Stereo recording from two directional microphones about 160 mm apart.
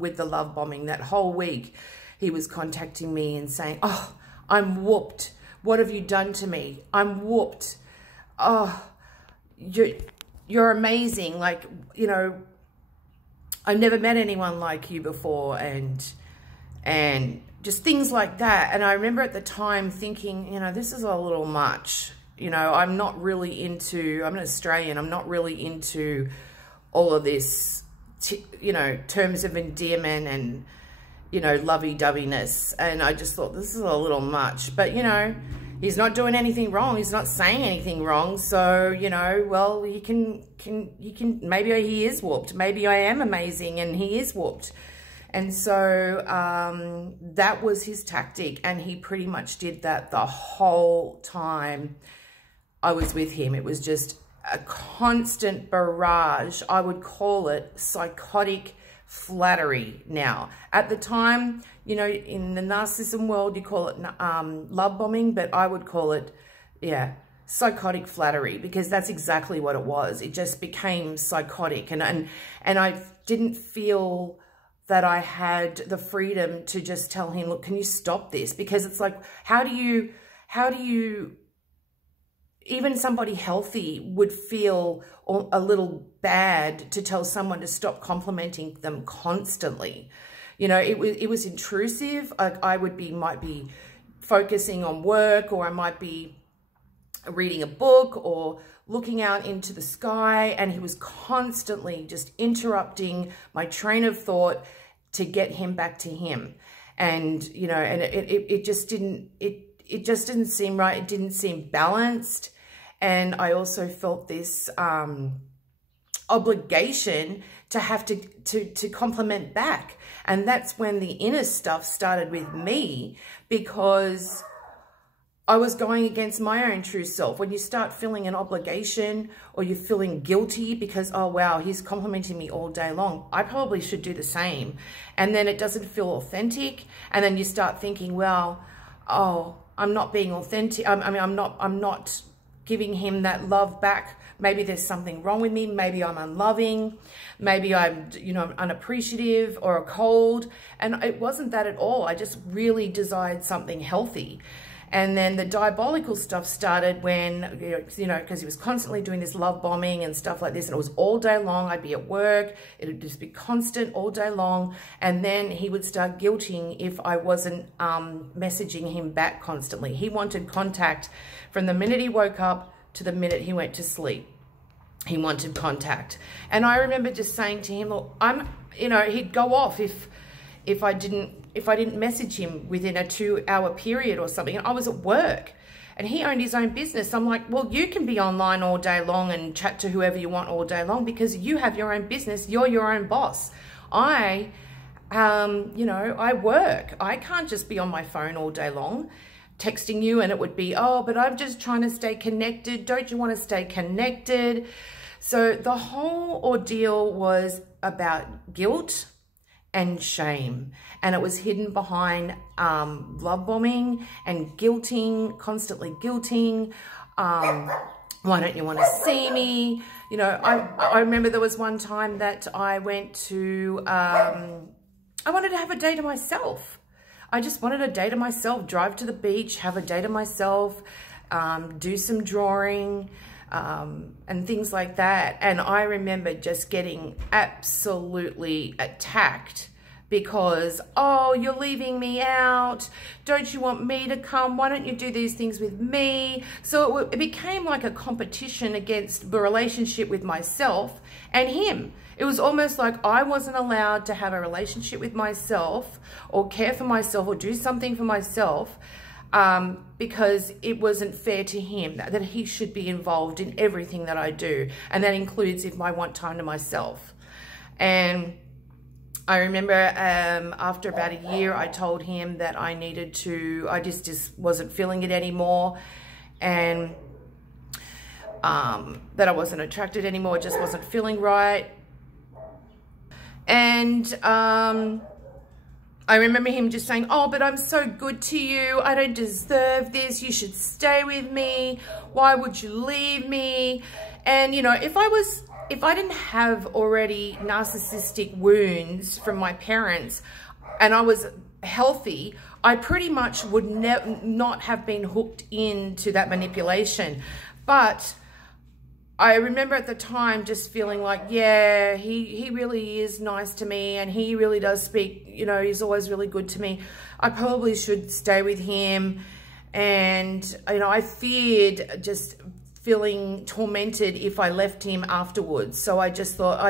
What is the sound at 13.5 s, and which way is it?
A woman's voice, 10° right (ahead or behind).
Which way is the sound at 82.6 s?
15° right (ahead or behind).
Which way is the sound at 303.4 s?
15° right (ahead or behind).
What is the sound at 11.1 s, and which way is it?
A woman's voice, 5° right (ahead or behind).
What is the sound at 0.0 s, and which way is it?
A woman's voice, 20° right (ahead or behind).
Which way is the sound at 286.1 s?
Centre (ahead or behind).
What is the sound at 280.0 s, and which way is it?
A woman's voice, 10° right (ahead or behind).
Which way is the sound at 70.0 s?
15° right (ahead or behind).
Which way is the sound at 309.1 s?
10° right (ahead or behind).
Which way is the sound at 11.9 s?
15° right (ahead or behind).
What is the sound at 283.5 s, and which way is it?
A woman's voice, 10° right (ahead or behind).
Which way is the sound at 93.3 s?
15° right (ahead or behind).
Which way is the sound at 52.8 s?
15° right (ahead or behind).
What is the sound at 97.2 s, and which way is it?
A woman's voice, 15° right (ahead or behind).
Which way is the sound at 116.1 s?
15° right (ahead or behind).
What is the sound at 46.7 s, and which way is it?
Speech, 20° right (ahead or behind).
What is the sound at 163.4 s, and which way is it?
A woman's voice, 10° right (ahead or behind).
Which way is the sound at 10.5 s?
25° right (ahead or behind).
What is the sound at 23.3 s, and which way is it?
A woman's voice, 15° right (ahead or behind).